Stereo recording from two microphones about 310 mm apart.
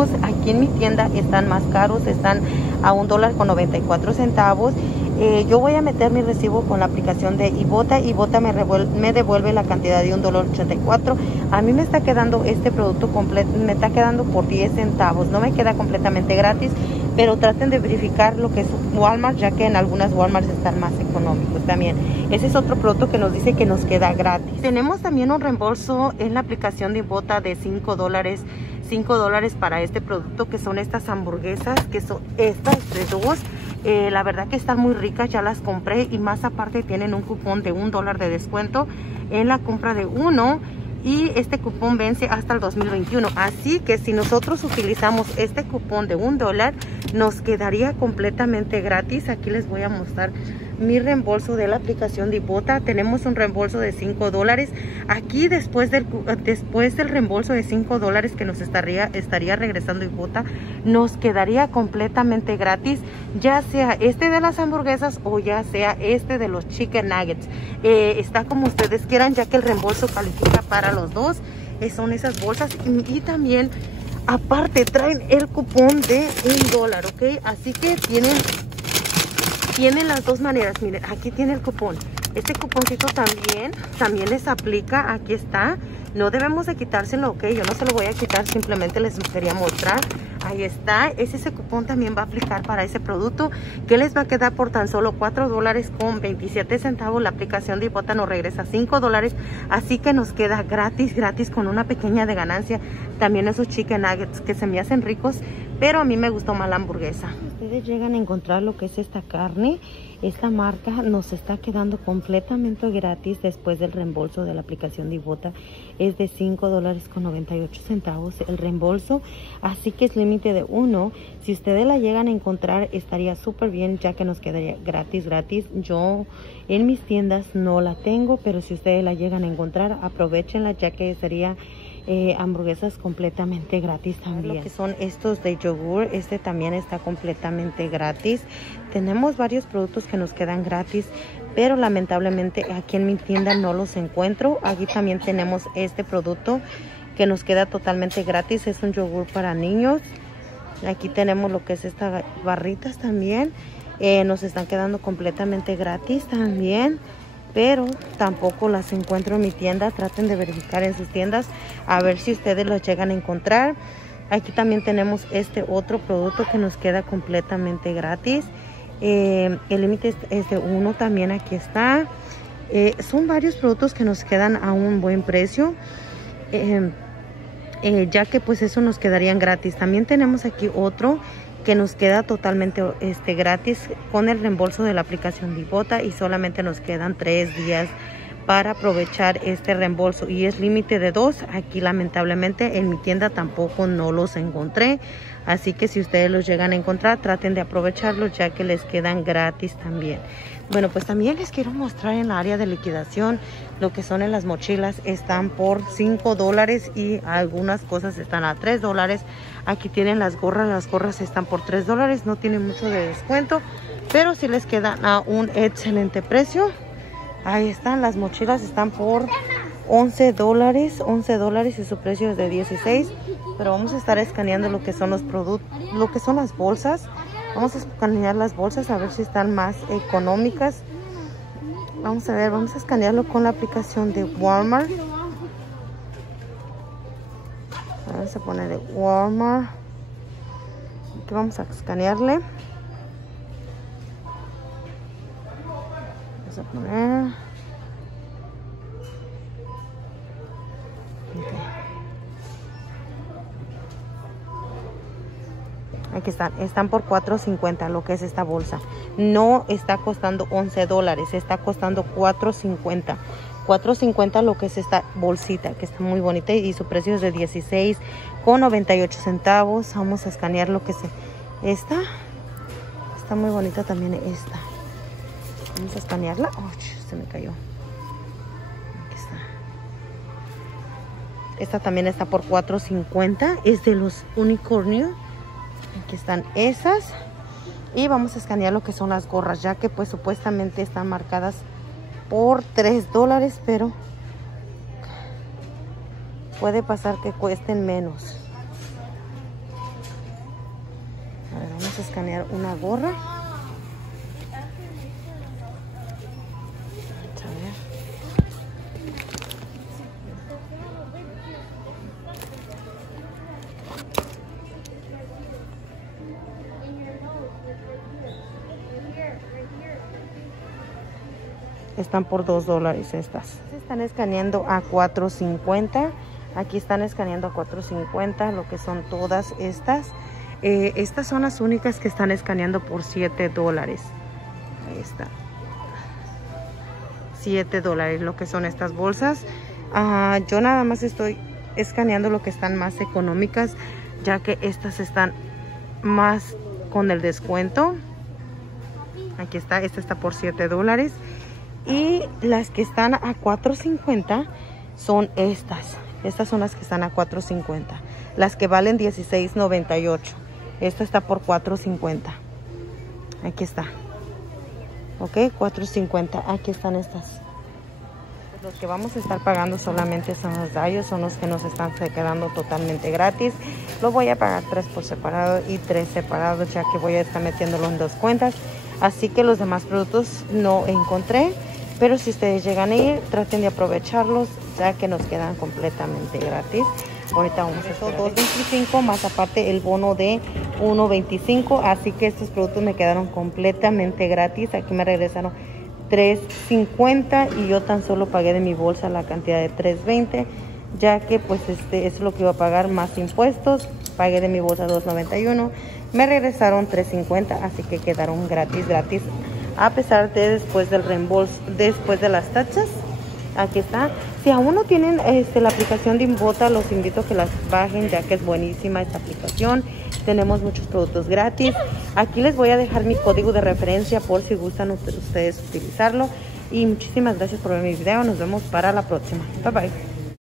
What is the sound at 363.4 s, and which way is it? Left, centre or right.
Speech, centre.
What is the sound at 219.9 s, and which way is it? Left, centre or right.
A woman's voice, centre.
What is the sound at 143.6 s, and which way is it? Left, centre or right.
Speech, centre.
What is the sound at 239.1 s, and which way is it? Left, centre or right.
A woman's voice, centre.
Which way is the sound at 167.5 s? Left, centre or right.
Centre.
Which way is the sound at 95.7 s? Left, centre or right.
Centre.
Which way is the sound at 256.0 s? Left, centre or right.
Centre.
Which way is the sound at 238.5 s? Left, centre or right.
Centre.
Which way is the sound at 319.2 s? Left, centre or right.
Right.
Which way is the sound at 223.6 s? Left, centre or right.
Centre.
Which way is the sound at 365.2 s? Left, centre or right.
Centre.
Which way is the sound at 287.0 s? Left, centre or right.
Centre.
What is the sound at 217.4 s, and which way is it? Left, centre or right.
A woman's voice, centre.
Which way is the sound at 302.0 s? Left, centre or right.
Centre.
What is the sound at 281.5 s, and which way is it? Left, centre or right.
Speech, centre.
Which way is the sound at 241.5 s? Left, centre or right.
Centre.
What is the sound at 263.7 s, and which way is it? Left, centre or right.
Speech, centre.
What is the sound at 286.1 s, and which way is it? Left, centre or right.
Speech, centre.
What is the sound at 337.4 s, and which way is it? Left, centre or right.
Speech, centre.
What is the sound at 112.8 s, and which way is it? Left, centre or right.
Speech, left.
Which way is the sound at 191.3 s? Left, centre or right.
Centre.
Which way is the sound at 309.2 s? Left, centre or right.
Centre.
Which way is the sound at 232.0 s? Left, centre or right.
Centre.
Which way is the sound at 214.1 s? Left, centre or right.
Centre.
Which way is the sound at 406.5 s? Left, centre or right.
Centre.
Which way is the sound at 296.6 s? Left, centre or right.
Centre.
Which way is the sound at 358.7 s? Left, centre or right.
Centre.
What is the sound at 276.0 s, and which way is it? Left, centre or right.
Speech, centre.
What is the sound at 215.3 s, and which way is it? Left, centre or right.
Speech, centre.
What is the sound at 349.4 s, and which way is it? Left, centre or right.
Speech, centre.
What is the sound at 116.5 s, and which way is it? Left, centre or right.
Speech, left.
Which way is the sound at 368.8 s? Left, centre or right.
Centre.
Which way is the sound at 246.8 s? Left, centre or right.
Centre.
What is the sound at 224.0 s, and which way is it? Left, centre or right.
A woman's voice, centre.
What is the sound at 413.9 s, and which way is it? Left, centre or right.
A woman's voice, centre.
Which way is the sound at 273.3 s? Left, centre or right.
Centre.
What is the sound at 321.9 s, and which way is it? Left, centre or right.
Speech, centre.